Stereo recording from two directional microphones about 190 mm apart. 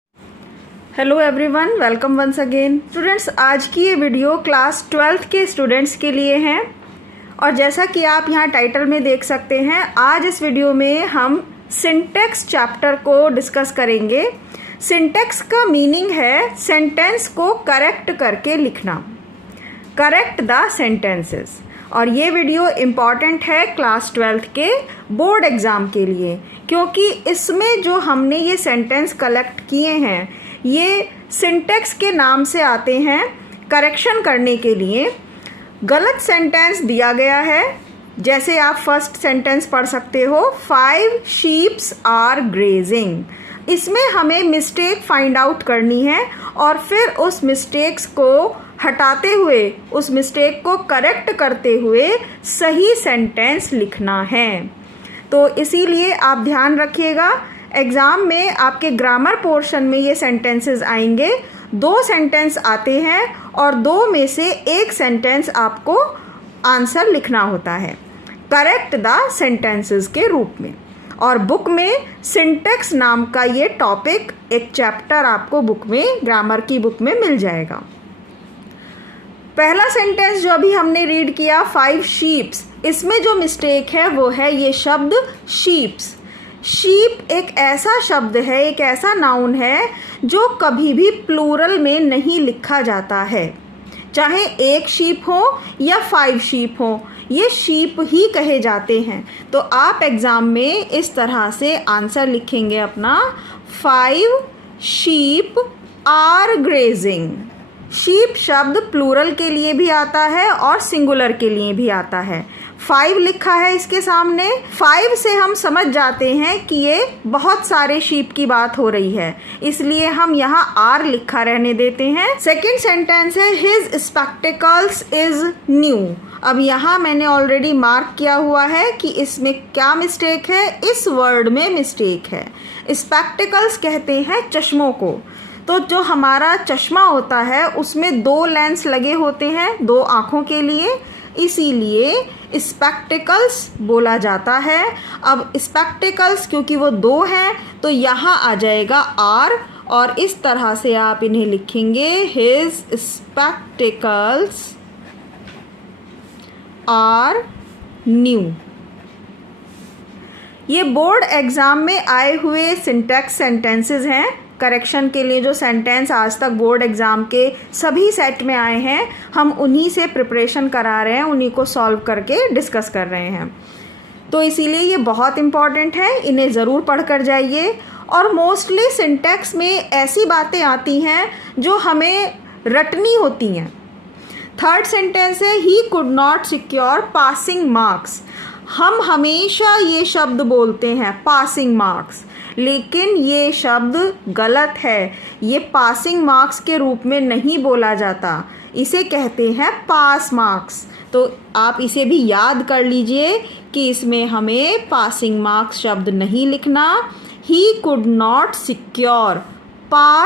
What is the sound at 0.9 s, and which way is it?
A woman's voice, 5° left (ahead or behind).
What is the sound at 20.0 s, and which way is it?
A woman's voice, 10° left (ahead or behind).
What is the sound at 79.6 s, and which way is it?
A woman's voice, 15° left (ahead or behind).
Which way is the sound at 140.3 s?
15° left (ahead or behind).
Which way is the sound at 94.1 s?
15° left (ahead or behind).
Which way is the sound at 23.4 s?
10° left (ahead or behind).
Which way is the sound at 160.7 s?
10° left (ahead or behind).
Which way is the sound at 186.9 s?
10° left (ahead or behind).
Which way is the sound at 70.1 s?
15° left (ahead or behind).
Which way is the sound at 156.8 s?
25° left (ahead or behind).